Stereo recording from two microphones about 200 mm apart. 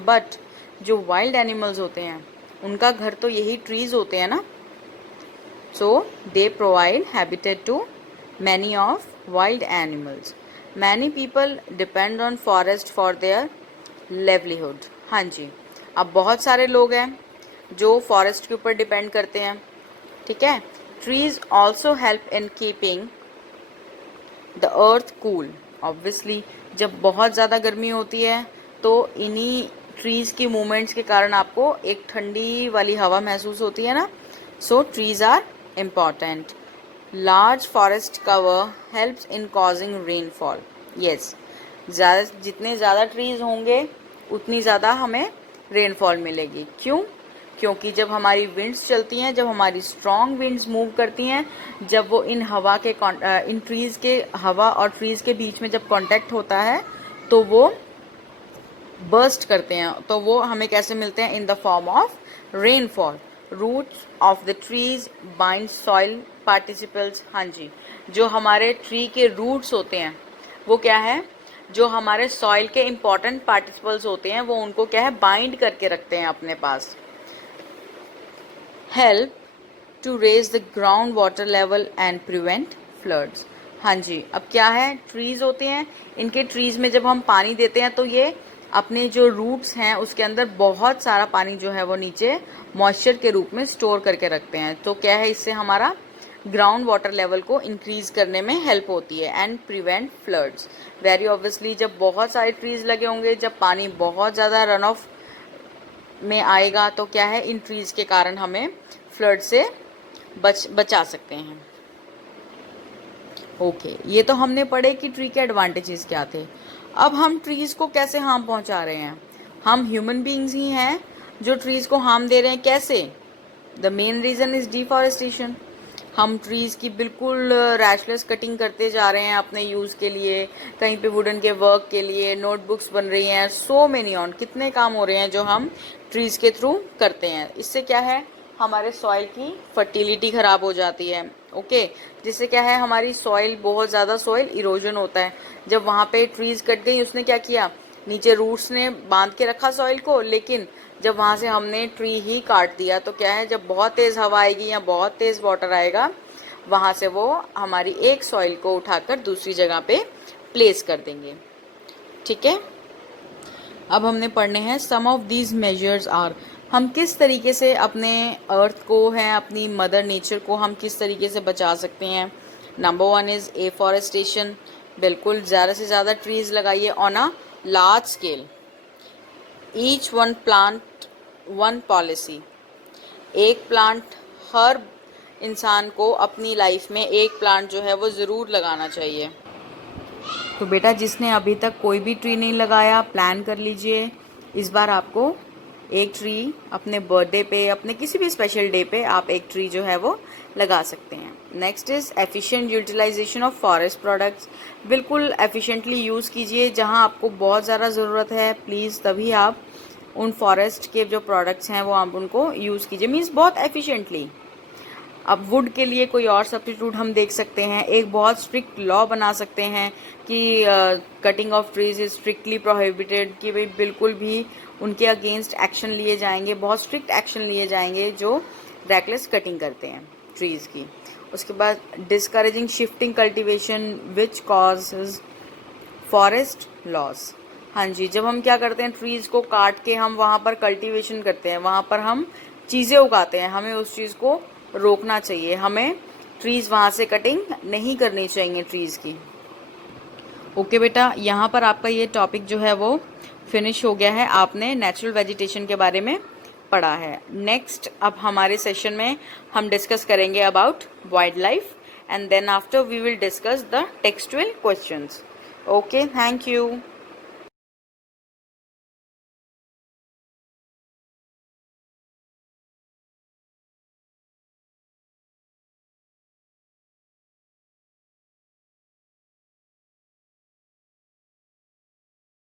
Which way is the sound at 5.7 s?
15° left (ahead or behind).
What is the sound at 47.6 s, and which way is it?
A woman's voice, 10° left (ahead or behind).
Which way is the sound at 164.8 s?
15° left (ahead or behind).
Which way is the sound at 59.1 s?
15° left (ahead or behind).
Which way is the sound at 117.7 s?
15° left (ahead or behind).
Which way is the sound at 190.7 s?
15° left (ahead or behind).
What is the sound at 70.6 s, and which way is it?
Speech, 5° left (ahead or behind).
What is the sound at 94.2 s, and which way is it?
A woman's voice, 15° left (ahead or behind).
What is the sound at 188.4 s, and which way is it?
A woman's voice, 20° left (ahead or behind).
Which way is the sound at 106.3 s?
15° left (ahead or behind).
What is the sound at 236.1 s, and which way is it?
Speech, 15° left (ahead or behind).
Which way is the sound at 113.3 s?
20° left (ahead or behind).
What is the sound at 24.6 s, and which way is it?
Speech, 15° left (ahead or behind).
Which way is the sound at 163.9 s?
20° left (ahead or behind).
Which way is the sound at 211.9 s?
10° left (ahead or behind).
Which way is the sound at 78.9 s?
20° left (ahead or behind).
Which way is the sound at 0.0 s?
15° left (ahead or behind).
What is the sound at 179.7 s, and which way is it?
A woman's voice, 20° left (ahead or behind).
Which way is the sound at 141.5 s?
20° left (ahead or behind).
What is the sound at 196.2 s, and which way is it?
A woman's voice, 10° left (ahead or behind).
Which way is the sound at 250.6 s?
5° left (ahead or behind).